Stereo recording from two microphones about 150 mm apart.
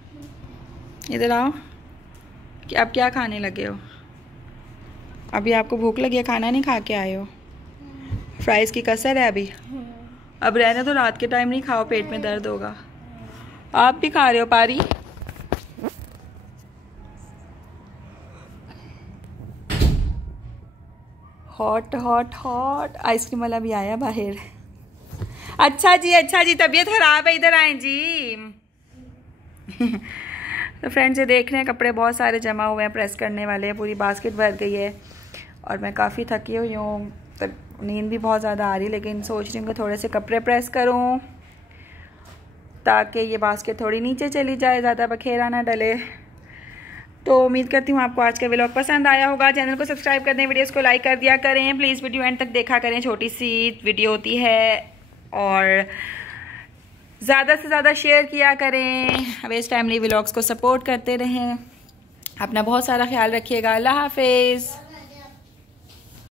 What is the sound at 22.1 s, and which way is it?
A woman's voice, 10° right (ahead or behind).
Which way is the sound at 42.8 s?
15° right (ahead or behind).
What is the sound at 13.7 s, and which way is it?
A woman's voice, 10° right (ahead or behind).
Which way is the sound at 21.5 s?
5° right (ahead or behind).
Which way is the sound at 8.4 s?
Centre (ahead or behind).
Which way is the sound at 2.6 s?
5° right (ahead or behind).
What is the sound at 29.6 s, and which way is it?
A woman's voice, 5° right (ahead or behind).